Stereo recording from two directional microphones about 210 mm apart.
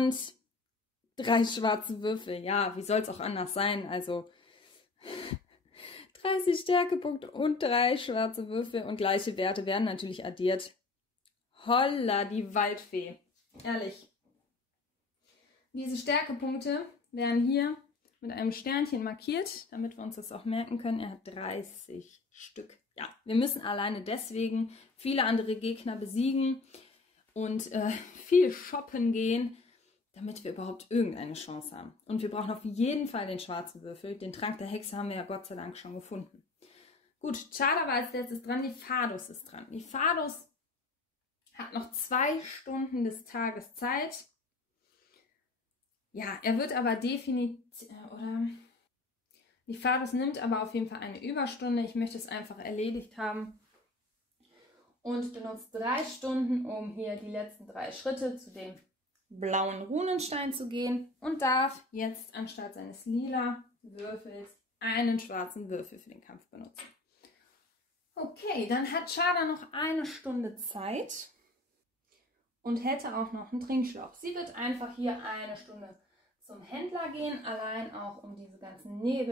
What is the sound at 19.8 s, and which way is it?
Speech, 35° left (ahead or behind).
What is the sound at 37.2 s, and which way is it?
A woman's voice, 40° left (ahead or behind).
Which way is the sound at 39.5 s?
30° left (ahead or behind).